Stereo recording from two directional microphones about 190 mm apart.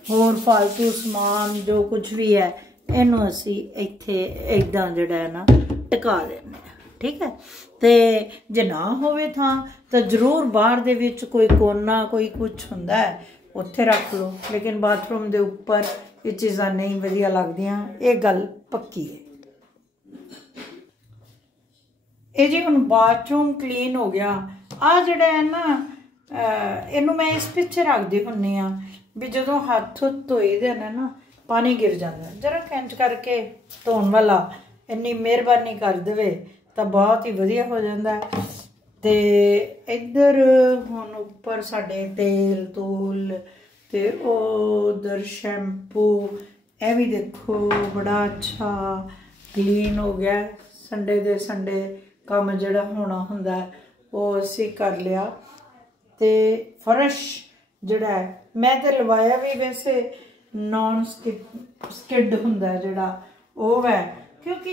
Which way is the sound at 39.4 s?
5° right (ahead or behind).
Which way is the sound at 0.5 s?
20° right (ahead or behind).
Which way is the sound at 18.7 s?
20° right (ahead or behind).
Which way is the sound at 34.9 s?
5° right (ahead or behind).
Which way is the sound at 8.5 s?
15° right (ahead or behind).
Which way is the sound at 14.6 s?
15° left (ahead or behind).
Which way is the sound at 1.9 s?
25° right (ahead or behind).